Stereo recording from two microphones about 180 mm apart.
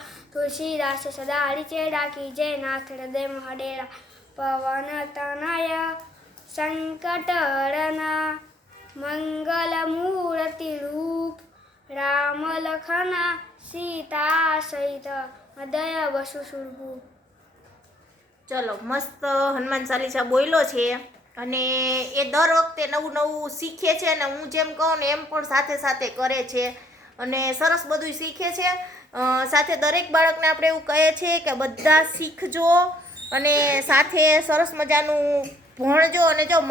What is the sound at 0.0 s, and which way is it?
Speech, centre (ahead or behind).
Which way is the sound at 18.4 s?
10° right (ahead or behind).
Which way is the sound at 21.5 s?
15° right (ahead or behind).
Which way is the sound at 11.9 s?
Centre (ahead or behind).